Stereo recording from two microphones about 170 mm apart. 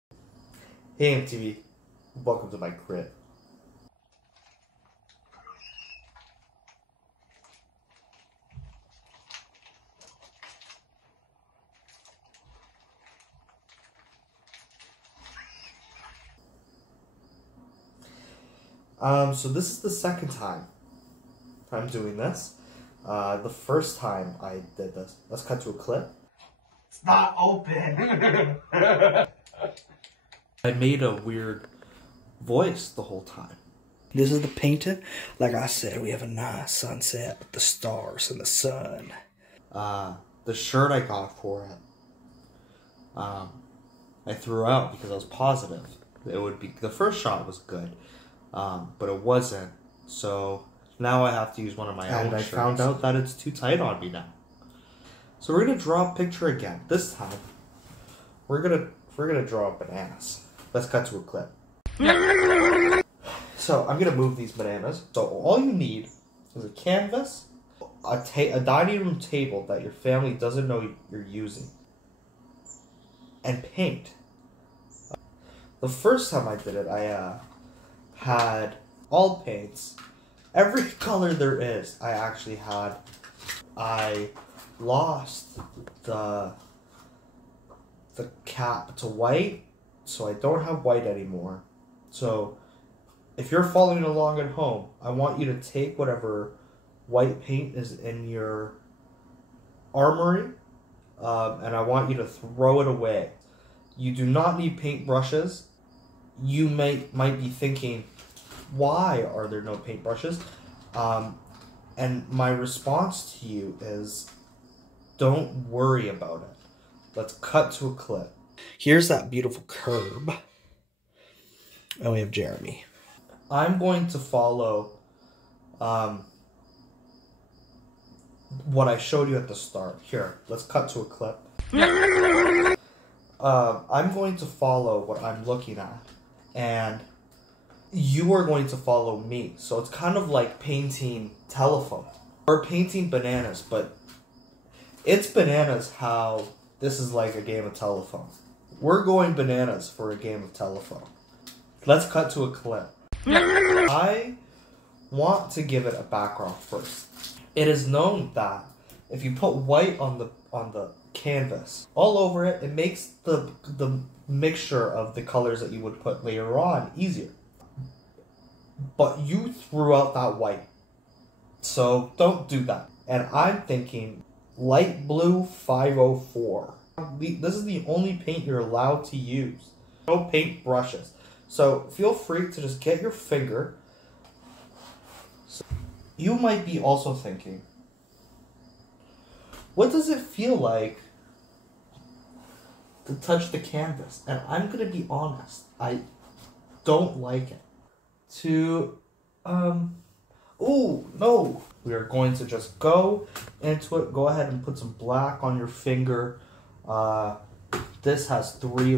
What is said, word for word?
Hey M T V, welcome to my crib. Um, so this is the second time I'm doing this. Uh, the first time I did this, let's cut to a clip. It's not open. I made a weird voice the whole time. This is the painting. Like I said, we have a nice sunset with the stars and the sun. Uh, the shirt I got for it, um, I threw out because I was positive it would be, the first shot was good. Um, but it wasn't, so now I have to use one of my and own And I shirts. Found out that it's too tight on me now. So we're gonna draw a picture again. This time, we're gonna we're gonna draw bananas. Let's cut to a clip. So I'm gonna move these bananas. So all you need is a canvas, a ta a dining room table that your family doesn't know you're using, and paint. The first time I did it, I uh. had all paints, every color there is. I actually had, I lost the the cap to white, so I don't have white anymore. So if you're following along at home, I want you to take whatever white paint is in your armory, um, and I want you to throw it away. You do not need paintbrushes. You may might be thinking, why are there no paintbrushes? Um, and my response to you is, don't worry about it. Let's cut to a clip. Here's that beautiful curb. And we have Jeremy. I'm going to follow um, what I showed you at the start. Here, let's cut to a clip. uh, I'm going to follow what I'm looking at. And you are going to follow me. So it's kind of like painting telephone or painting bananas, but it's bananas how this is like a game of telephone. We're going bananas for a game of telephone. Let's cut to a clip. I want to give it a background first. It is known that if you put white on the on the canvas all over it, it makes the the mixture of the colors that you would put later on easier. But you threw out that white, so don't do that. And I'm thinking light blue five oh four. This is the only paint you're allowed to use. No paint brushes. So feel free to just get your finger. So you might be also thinking, what does it feel like to touch the canvas? And I'm gonna be honest, I don't like it. To, um, oh no, we are going to just go into it. Go ahead and put some black on your finger. Uh, this has three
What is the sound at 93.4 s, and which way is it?
A man's voice, centre (ahead or behind).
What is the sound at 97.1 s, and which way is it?
A man's voice, centre (ahead or behind).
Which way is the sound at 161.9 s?
Centre (ahead or behind).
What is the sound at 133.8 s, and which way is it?
Speech, 5° left (ahead or behind).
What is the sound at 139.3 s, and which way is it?
Speech, centre (ahead or behind).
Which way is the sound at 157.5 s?
Centre (ahead or behind).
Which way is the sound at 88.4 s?
Centre (ahead or behind).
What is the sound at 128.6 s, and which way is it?
Speech, 5° left (ahead or behind).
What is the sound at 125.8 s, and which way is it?
Speech, centre (ahead or behind).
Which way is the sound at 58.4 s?
Centre (ahead or behind).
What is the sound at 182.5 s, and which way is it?
Speech, 5° left (ahead or behind).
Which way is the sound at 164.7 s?
Centre (ahead or behind).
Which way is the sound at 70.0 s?
Centre (ahead or behind).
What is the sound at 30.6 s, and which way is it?
Speech, 5° left (ahead or behind).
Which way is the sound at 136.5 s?
Centre (ahead or behind).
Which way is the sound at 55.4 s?
Centre (ahead or behind).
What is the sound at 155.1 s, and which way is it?
Speech, 5° left (ahead or behind).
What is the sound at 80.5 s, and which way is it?
Speech, centre (ahead or behind).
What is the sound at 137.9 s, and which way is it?
Speech, centre (ahead or behind).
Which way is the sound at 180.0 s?
Centre (ahead or behind).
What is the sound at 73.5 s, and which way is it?
Speech, centre (ahead or behind).